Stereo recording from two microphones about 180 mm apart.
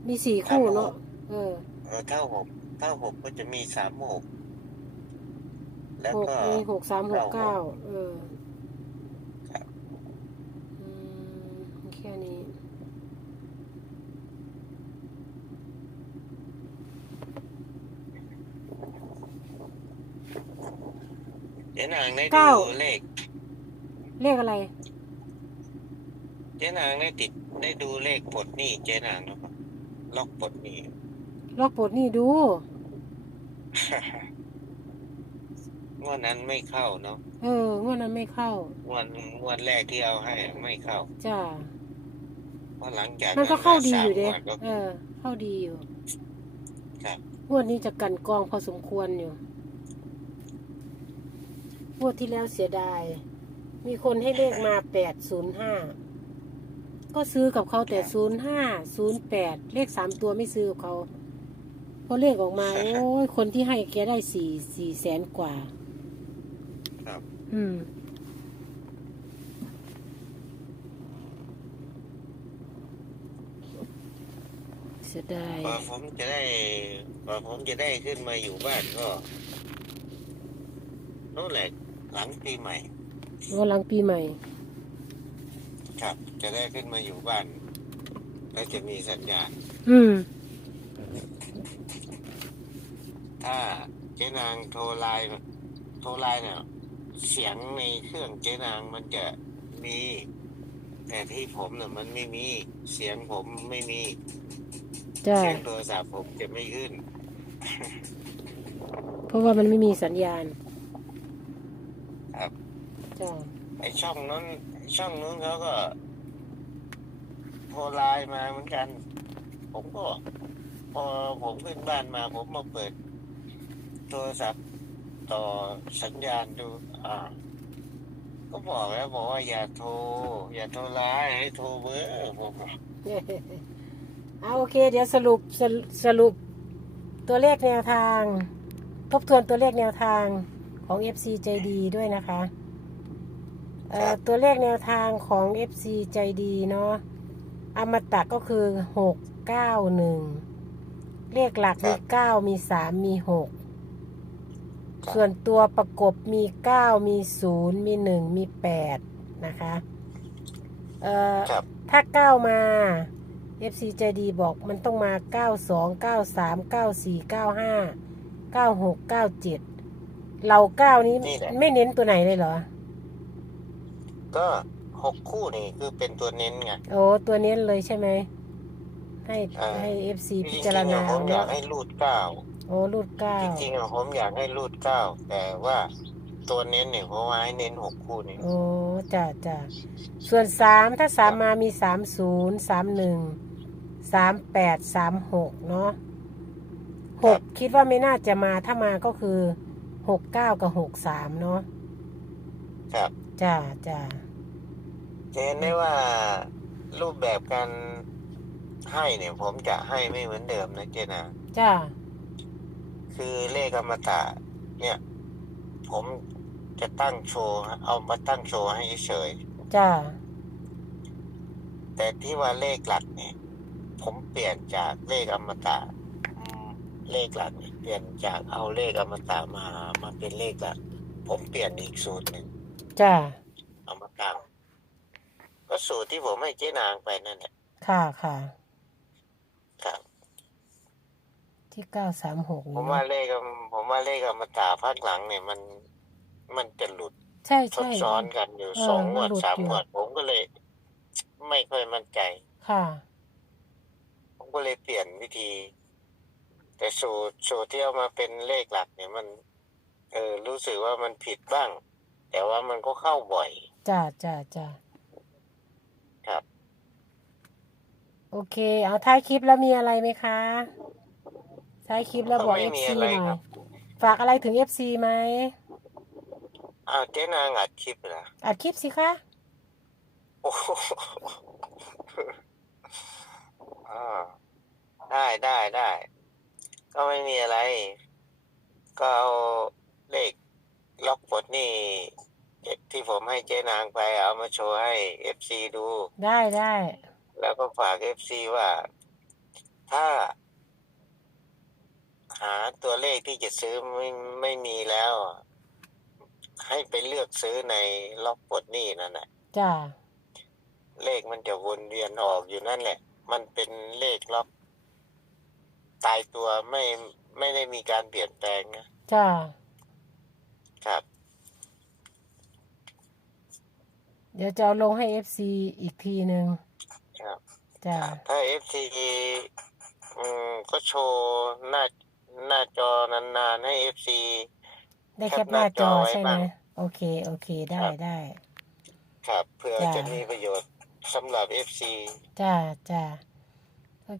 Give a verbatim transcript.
มีสี่คู่เนาะเออเออเก้าหกเก้าหกก็จะมีสามหกแล้วก็มีหกสามหกเก้าเออครับอืมแค่นี้เจ๊นางได้ดูเลขเลขอะไรเจ๊นางได้ติดได้ดูเลขปลดหนี้เจ๊นางนะครับล็อกปลดหนี้ล็อกปลดหนี้ดูงวดนั้นไม่เข้าเนาะเอองวดนั้นไม่เข้างวดงวดแรกที่เอาให้ไม่เข้าจ้าเพราะหลังจากนั้นก็เข้าดีอยู่เด้เออเข้าดีอยู่ครับงวดนี้จะกันกองพอสมควรอยู่งวดที่แล้วเสียดายมีคนให้เลขมาแปดศูนย์ห้าก็ซื้อกับเขาแต่ศูนย์ห้าศูนย์แปดเลขสามตัวไม่ซื้อกับเขาพอเลขออกมาโอ้ยคนที่ให้แกได้สี่สี่แสนกว่าครับอืมเสียดายพอผมจะได้พอผมจะได้ขึ้นมาอยู่บ้านก็นู่นแหละหลังปีใหม่โอ้หลังปีใหม่ครับจะได้ขึ้นมาอยู่บ้านแล้วจะมีสัญญาณอืมถ้าเจ๊นางโทรไลน์โทรไลน์เนี่ยเสียงในเครื่องเจ๊นางมันจะมีแต่ที่ผมเนี่ยมันไม่มีเสียงผมไม่มีเสียงโทรศัพท์ผมจะไม่ขึ้นเพราะว่ามันไม่มีสัญญาณครับจ้าไอช่องนั้นช่องนู้นเขาก็โทรไลน์มาเหมือนกันผมก็พอผมขึ้นบ้านมาผมมาเปิดโทรศัพท์ต่อสัญญาณดูอ่าก็บอกแล้วบอกว่าอย่าโทรอย่าโทรไลน์ให้โทรเบอร์ผมเอาโอเคเดี๋ยวสรุปสรุปตัวเลขแนวทางทบทวนตัวเลขแนวทางของ เอฟ ซี ใจดีด้วยนะคะเอ่อตัวเลขแนวทางของ เอฟ ซี ใจดีเนาะอมตะก็คือหกเก้าหนึ่งเลขหลักมีเก้ามีสามมีหกส่วนตัวประกบมีเก้ามีศูนย์มีหนึ่งมีแปดนะคะเอ่อถ้าเก้ามา เอฟ ซี ใจดีบอกมันต้องมาเก้าสอง เก้าสาม เก้าสี่ เก้าห้า เก้าหก เก้าเจ็ดเราเก้านี้ไม่เน้นตัวไหนเลยเหรอก็หกคู่นี่คือเป็นตัวเน้นไงโอ้ตัวเน้นเลยใช่ไหม ให้ให้เอฟซีพิจารณาผมอยากให้รูดเก้าโอ้รูดเก้าจริงๆผมอยากให้รูดเก้าแต่ว่าตัวเน้นเนี่ยเพราะว่าให้เน้นหกคู่นี่โอ้จ้ะจ้ะส่วนสามถ้าสามมามีสามศูนย์สามหนึ่งสามแปดสามหกเนาะหกคิดว่าไม่น่าจะมาถ้ามาก็คือหกเก้ากับหกสามเนาะครับจ้ะจ้ะเห็นได้ว่ารูปแบบการให้เนี่ยผมจะให้ไม่เหมือนเดิมนะเจนาจ้ะคือเลขอมตะเนี่ยผมจะตั้งโชว์เอามาตั้งโชว์ให้เฉยจ้ะแต่ที่ว่าเลขหลักเนี่ยผมเปลี่ยนจากเลขอมตะเลขหลักเปลี่ยนจากเอาเลขอมตะมามาเป็นเลขหลักผมเปลี่ยนอีกสูตรหนึ่งจ้ะเอามาตั้งก็สูตรที่ผมให้เจ๊นางไปนั่นแหละค่ะค่ะครับที่เก้าสามหกผมว่าเลขผมว่าเลขอมตะภาคหลังเนี่ยมันมันจะหลุดใช่ใช่ซ้อนกันอยู่สองงวดสามงวดผมก็เลยไม่ค่อยมั่นใจค่ะผมก็เลยเปลี่ยนวิธีแต่สูตรสูตรที่เอามาเป็นเลขหลักเนี่ยมันเออรู้สึกว่ามันผิดบ้างแต่ว่ามันก็เข้าบ่อยจ้าจ้าจ้าครับโอเคเอาท้ายคลิปแล้วมีอะไรไหมคะท้ายคลิปแล้วบอกเอฟซีหน่อยฝากอะไรถึงเอฟซีไหมอ้าวเจ๊นางอัดคลิปเหรออัดคลิปสิคะโอ้อ่าได้ได้ได้ก็ไม่มีอะไรก็เอาเลขล็อกปลดหนี้ที่ผมให้เจ๊นางไปเอามาโชว์ให้ เอฟ ซี ดูได้ได้แล้วก็ฝาก เอฟ ซี ว่าถ้าหาตัวเลขที่จะซื้อไม่ไม่มีแล้วให้ไปเลือกซื้อในล็อกปลดหนี้นั่นแหละจ้าเลขมันจะวนเวียนออกอยู่นั่นแหละมันเป็นเลขล็อกตายตัวไม่ไม่ได้มีการเปลี่ยนแปลงนะจ้าครับเดี๋ยวจะเอาลงให้ เอฟ ซี อีกทีนึงครับจ้าถ้า เอฟ ซี อืมก็โชว์หน้าหน้าจอนานๆให้ เอฟ ซี ได้แคปหน้าจอใช่ไหมโอเคโอเคได้ได้ครับเพื่อจะมีประโยชน์สำหรับ เอฟ ซี จ้าจ้า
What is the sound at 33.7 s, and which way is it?
Speech, 35° right (ahead or behind).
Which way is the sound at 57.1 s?
15° right (ahead or behind).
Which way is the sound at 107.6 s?
15° left (ahead or behind).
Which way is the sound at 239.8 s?
25° left (ahead or behind).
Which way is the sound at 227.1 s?
25° left (ahead or behind).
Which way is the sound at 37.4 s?
10° right (ahead or behind).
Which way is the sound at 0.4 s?
45° right (ahead or behind).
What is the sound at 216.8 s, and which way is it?
A man's voice, 25° left (ahead or behind).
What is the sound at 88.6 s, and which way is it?
Speech, 10° left (ahead or behind).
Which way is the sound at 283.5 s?
10° left (ahead or behind).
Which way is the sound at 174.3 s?
25° left (ahead or behind).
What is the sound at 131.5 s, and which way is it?
Speech, 50° right (ahead or behind).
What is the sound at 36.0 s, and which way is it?
Speech, 35° right (ahead or behind).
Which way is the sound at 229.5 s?
25° left (ahead or behind).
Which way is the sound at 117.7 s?
15° left (ahead or behind).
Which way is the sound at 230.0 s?
20° left (ahead or behind).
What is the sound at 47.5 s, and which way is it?
Speech, 10° right (ahead or behind).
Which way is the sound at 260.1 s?
25° left (ahead or behind).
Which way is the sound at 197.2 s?
20° left (ahead or behind).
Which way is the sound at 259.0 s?
5° left (ahead or behind).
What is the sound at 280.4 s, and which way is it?
Speech, 25° left (ahead or behind).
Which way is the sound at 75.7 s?
10° left (ahead or behind).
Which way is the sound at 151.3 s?
10° left (ahead or behind).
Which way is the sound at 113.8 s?
15° left (ahead or behind).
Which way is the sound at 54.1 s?
35° right (ahead or behind).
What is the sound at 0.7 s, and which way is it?
A woman's voice, 25° right (ahead or behind).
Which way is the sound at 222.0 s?
25° left (ahead or behind).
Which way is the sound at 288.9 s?
25° left (ahead or behind).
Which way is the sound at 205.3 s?
20° left (ahead or behind).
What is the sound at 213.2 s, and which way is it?
A man's voice, 25° left (ahead or behind).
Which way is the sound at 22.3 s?
15° right (ahead or behind).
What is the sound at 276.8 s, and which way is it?
Speech, 25° left (ahead or behind).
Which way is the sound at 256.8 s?
25° left (ahead or behind).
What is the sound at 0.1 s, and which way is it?
Speech, 20° right (ahead or behind).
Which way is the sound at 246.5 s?
25° left (ahead or behind).